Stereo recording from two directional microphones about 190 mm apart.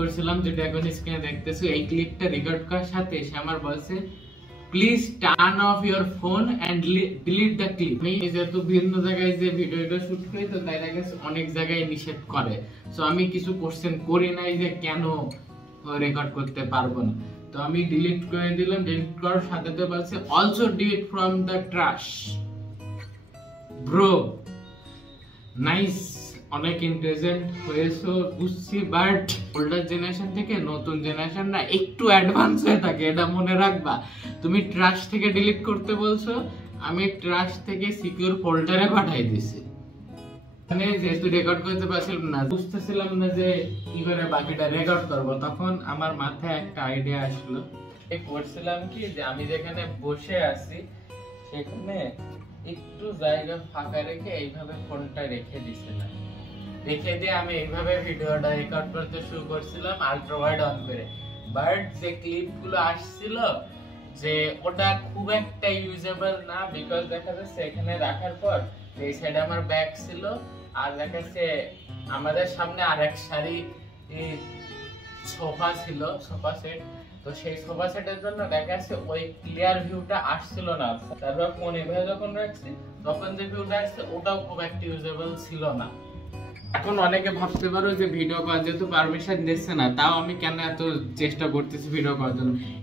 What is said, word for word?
করছিলাম যেটা এখন স্ক্রিনে দেখতেছো এই ক্লিপটা রেকর্ড করার সাথে সে আমার বলছে please turn off your phone and delete the clip. আমি যেহেতু বিভিন্ন জায়গায় যে ভিডিওটা শুট করি তো তাই লাগে অনেক জায়গায় নিষেধ করে, সো আমি কিছু কোশ্চেন করি নাই যে কেন রেকর্ড করতে পারবো না, তো আমি ডিলিট করে দিলাম। ডিলিট করার সাথে তো বলছে also delete from the trash. Bro nice, অনেক ইন্টেলিজেন্ট হয়েছো বুঝছি, বাট ওল্ডার জেনারেশন থেকে নতুন জেনারেশন না একটু অ্যাডভান্স হয়ে থাকে, এটা মনে রাখবা। তুমি ট্র্যাশ থেকে ডিলিট করতে বলছো, আমি ট্র্যাশ থেকে সিকিউর ফোল্ডারে পাঠাই দিছি। মানে যেহেতু রেকর্ড করতে পারছিলাম না, বুঝতেছিলাম না যে কি করে বাকিটা রেকর্ড করবো, তখন আমার মাথায় একটা আইডিয়া আসলো। করছিলাম কি যে আমি যেখানে বসে আছি সেখানে একটু জায়গা ফাঁকা রেখে এইভাবে ফোনটা রেখে দিছিলাম, রেখে দিয়ে আমি এইভাবে ভিডিওটা রেকর্ড করতে শুরু করছিলাম আল্ট্রা ওয়াইড অন করে। বাট যে ক্লিপগুলো আসছিল যে ওটা খুব একটা ইউজেবল না, বিকজ দেখা যাচ্ছে এখানে রাখার পর এই সাইডে আমার ব্যাগ ছিল আর দেখা যাচ্ছে আমাদের সামনে আরেক সারি সোফা ছিল, সোফা সেট, তো সেই সোফা সেটের জন্য দেখা যাচ্ছে ওই ক্লিয়ার ভিউটা আসছিল না। তারপর ফোন এভাবে যখন রাখছি তখন যে ভিউটা আসছে ওটাও খুব একটা ইউজেবল ছিল না। এখন অনেকে ভাবতে পারো যে ভিডিও করার যেহেতু পারমিশন দিচ্ছে না, তাও আমি কেন এত চেষ্টা করতেছি ভিডিও করার জন্য।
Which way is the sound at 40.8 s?
10° left (ahead or behind).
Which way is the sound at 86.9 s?
10° left (ahead or behind).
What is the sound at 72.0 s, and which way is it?
Speech, 15° left (ahead or behind).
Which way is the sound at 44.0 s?
15° left (ahead or behind).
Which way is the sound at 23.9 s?
5° left (ahead or behind).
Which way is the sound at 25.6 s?
5° left (ahead or behind).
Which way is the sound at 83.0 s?
15° left (ahead or behind).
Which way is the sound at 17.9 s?
5° left (ahead or behind).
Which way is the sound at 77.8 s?
15° left (ahead or behind).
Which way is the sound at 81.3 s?
10° left (ahead or behind).